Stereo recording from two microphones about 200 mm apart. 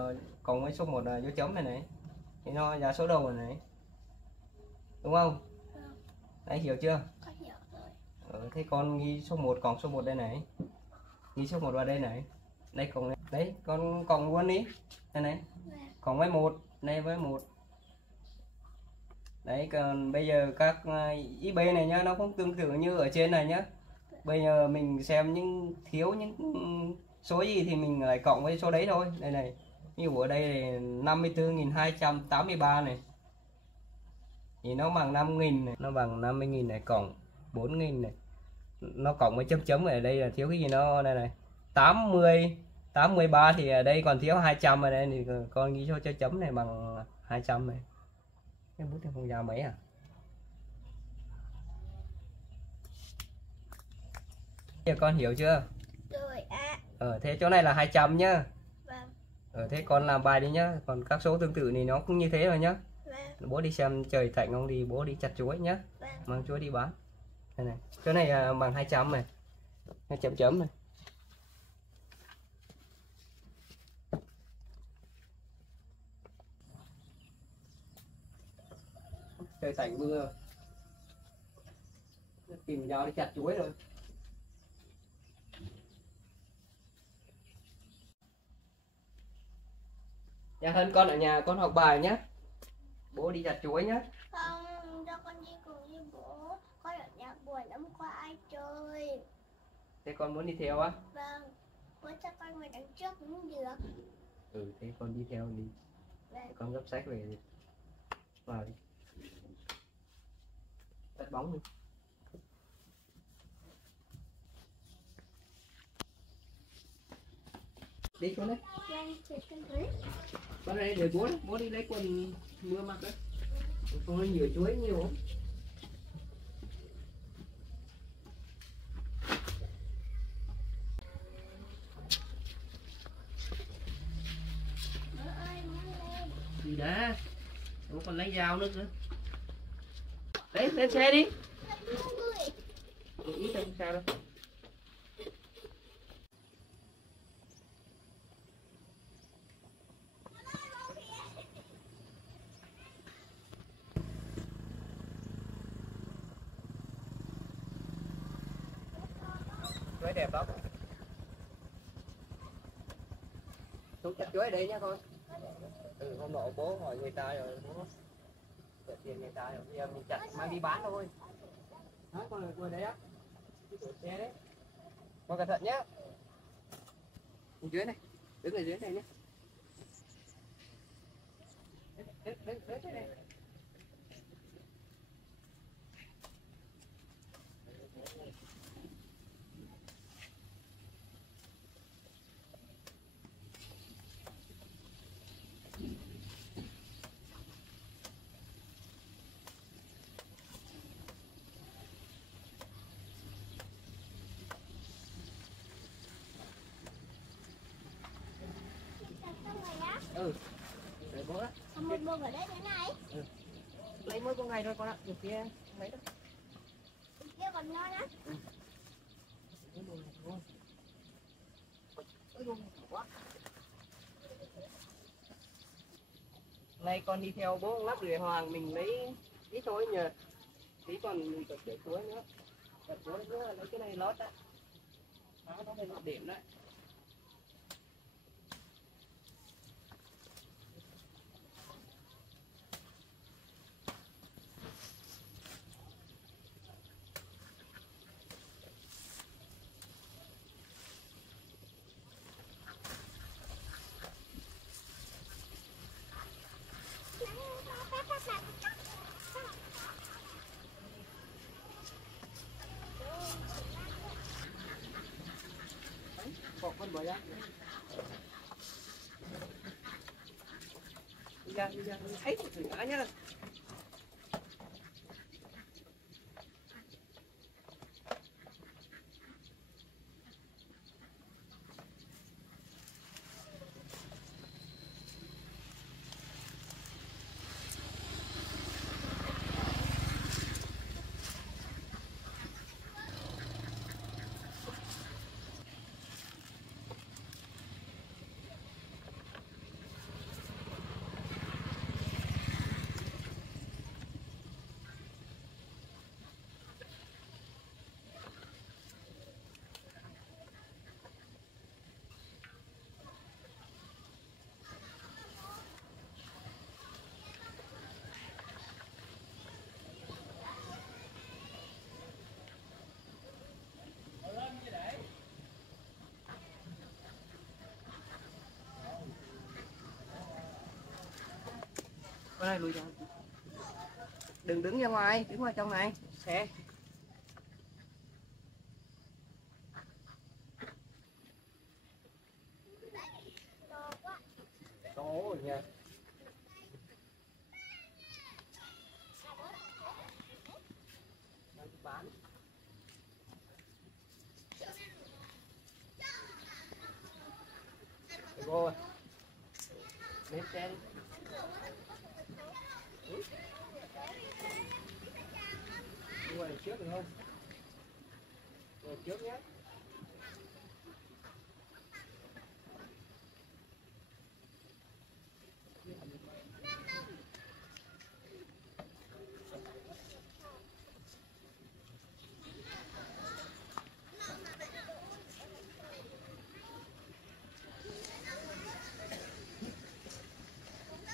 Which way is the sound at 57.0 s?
5° left (ahead or behind).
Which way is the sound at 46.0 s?
Centre (ahead or behind).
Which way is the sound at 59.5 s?
Centre (ahead or behind).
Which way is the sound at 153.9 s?
5° right (ahead or behind).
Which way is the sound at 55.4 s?
Centre (ahead or behind).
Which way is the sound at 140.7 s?
5° right (ahead or behind).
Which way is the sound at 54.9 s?
Centre (ahead or behind).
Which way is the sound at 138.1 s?
5° left (ahead or behind).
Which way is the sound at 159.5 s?
10° right (ahead or behind).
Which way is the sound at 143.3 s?
5° right (ahead or behind).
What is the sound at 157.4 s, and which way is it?
Vehicle, 15° right (ahead or behind).